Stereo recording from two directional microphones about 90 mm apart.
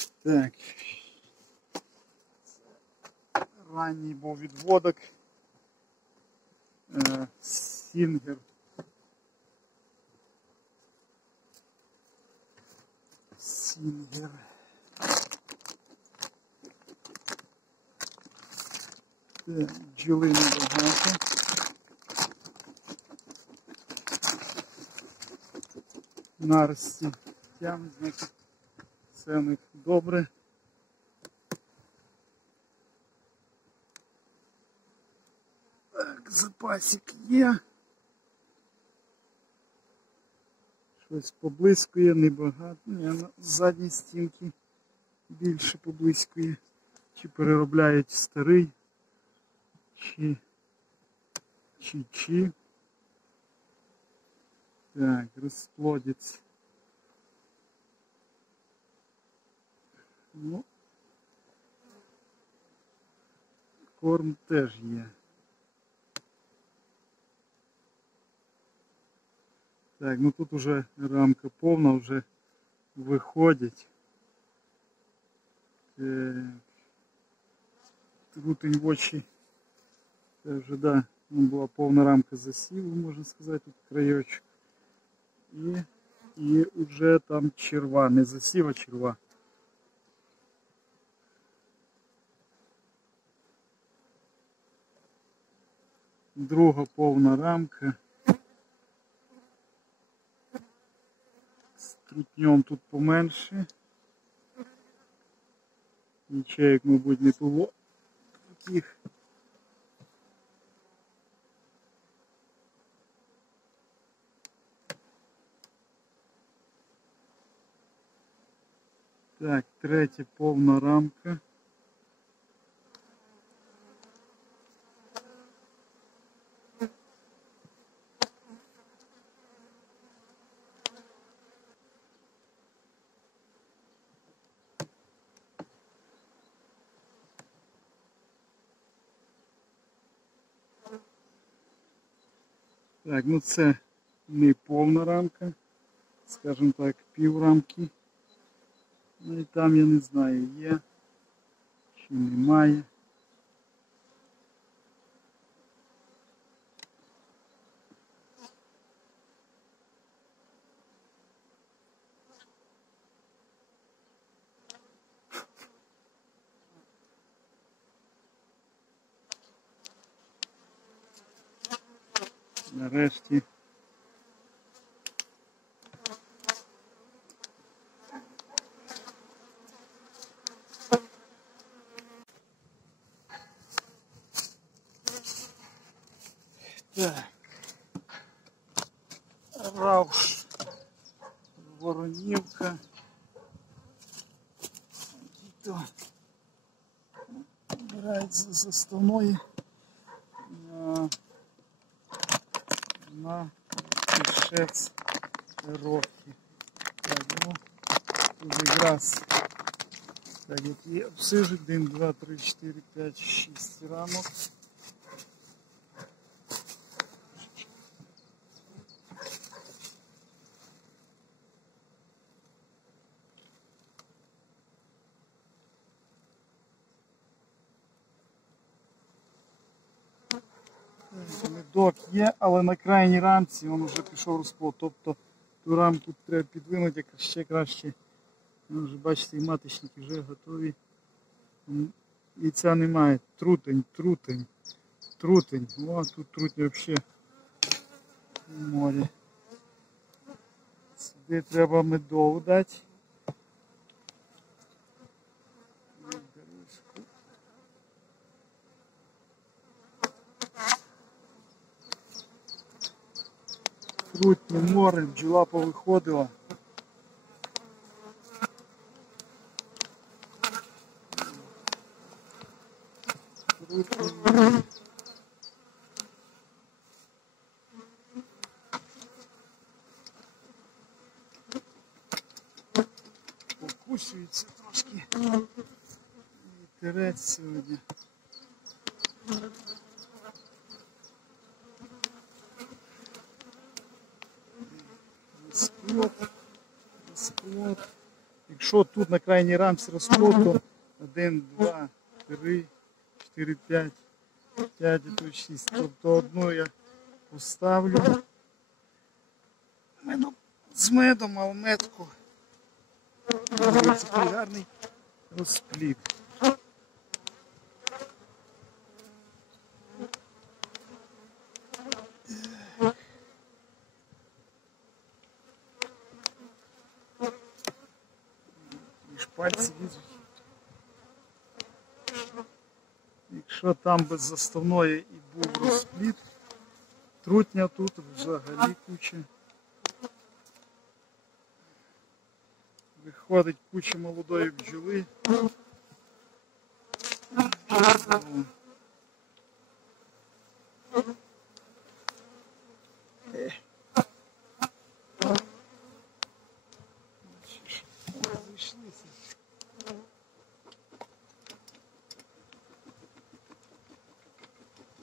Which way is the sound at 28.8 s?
30° right (ahead or behind).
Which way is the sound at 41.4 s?
30° right (ahead or behind).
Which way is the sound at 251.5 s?
20° right (ahead or behind).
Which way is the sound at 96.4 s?
25° right (ahead or behind).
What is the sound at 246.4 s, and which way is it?
Speech, 25° right (ahead or behind).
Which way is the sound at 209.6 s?
50° left (ahead or behind).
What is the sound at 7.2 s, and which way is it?
Insect, 30° right (ahead or behind).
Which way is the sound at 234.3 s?
40° left (ahead or behind).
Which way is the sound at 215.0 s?
40° left (ahead or behind).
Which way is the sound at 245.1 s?
5° right (ahead or behind).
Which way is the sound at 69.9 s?
25° right (ahead or behind).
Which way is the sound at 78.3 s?
25° right (ahead or behind).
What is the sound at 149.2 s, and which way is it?
Speech, 25° right (ahead or behind).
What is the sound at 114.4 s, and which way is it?
Insect, 25° right (ahead or behind).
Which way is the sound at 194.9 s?
35° right (ahead or behind).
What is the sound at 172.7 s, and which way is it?
Speech, 25° right (ahead or behind).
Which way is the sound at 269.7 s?
30° right (ahead or behind).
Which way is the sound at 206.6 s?
20° right (ahead or behind).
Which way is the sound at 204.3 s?
30° right (ahead or behind).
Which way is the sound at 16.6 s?
35° right (ahead or behind).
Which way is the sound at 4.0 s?
30° right (ahead or behind).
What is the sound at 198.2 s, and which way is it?
Speech, 45° right (ahead or behind).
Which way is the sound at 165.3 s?
30° right (ahead or behind).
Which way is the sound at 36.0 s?
25° right (ahead or behind).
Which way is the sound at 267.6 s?
30° right (ahead or behind).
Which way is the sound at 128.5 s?
25° right (ahead or behind).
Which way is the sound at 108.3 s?
25° right (ahead or behind).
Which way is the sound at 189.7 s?
30° right (ahead or behind).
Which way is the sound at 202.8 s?
20° right (ahead or behind).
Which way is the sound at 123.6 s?
25° right (ahead or behind).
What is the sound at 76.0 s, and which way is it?
Speech, 30° right (ahead or behind).